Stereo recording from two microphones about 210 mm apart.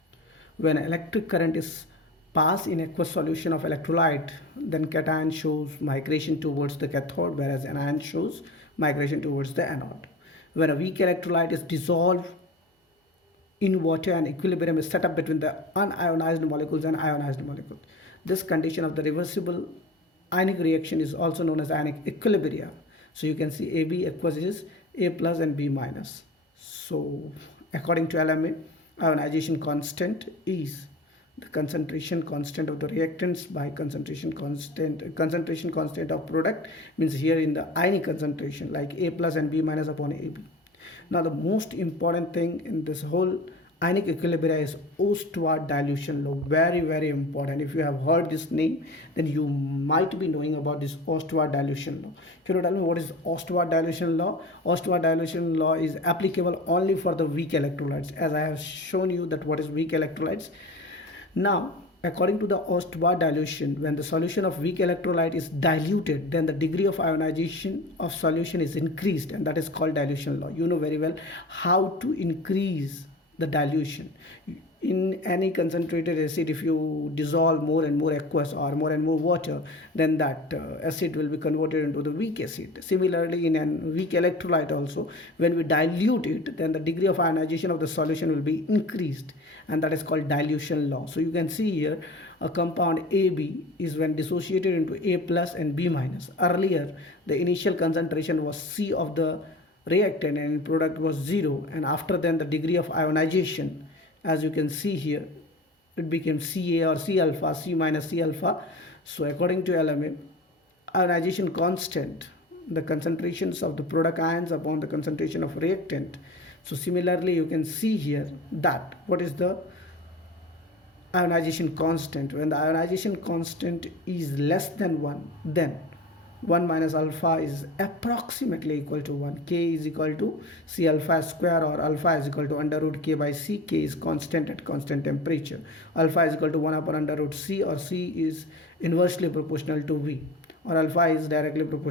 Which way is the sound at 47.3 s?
60° left (ahead or behind).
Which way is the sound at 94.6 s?
60° left (ahead or behind).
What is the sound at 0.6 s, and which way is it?
Speech, 65° left (ahead or behind).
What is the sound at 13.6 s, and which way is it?
Speech, 65° left (ahead or behind).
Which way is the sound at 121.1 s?
65° left (ahead or behind).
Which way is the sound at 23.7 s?
60° left (ahead or behind).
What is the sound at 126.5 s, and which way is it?
Speech, 60° left (ahead or behind).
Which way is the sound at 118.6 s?
60° left (ahead or behind).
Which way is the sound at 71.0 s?
60° left (ahead or behind).